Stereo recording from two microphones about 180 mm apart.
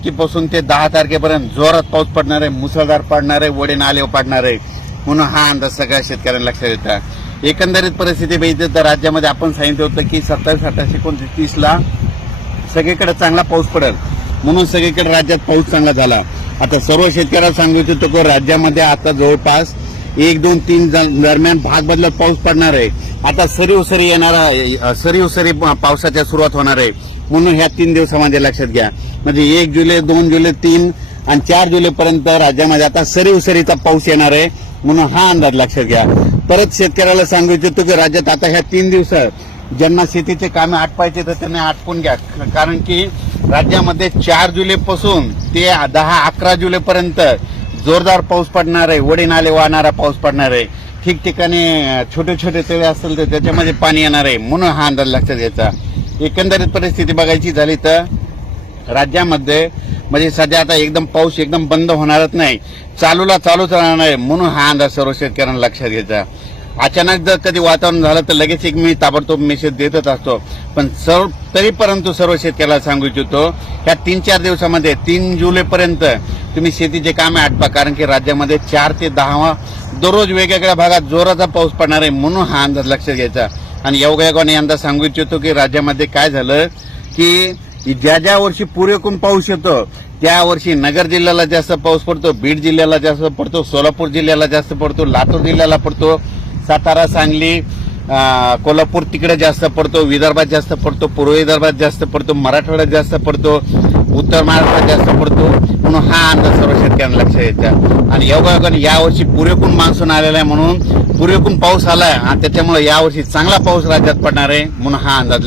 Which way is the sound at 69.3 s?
Centre (ahead or behind).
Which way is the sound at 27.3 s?
40° left (ahead or behind).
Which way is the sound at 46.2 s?
Centre (ahead or behind).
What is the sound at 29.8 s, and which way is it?
Speech, 35° left (ahead or behind).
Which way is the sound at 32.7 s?
50° left (ahead or behind).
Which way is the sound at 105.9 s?
Centre (ahead or behind).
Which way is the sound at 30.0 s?
55° left (ahead or behind).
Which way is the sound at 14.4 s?
30° left (ahead or behind).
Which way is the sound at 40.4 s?
25° left (ahead or behind).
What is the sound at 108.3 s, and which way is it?
Speech, centre (ahead or behind).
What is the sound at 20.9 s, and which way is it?
Speech, 50° left (ahead or behind).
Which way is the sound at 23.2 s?
40° left (ahead or behind).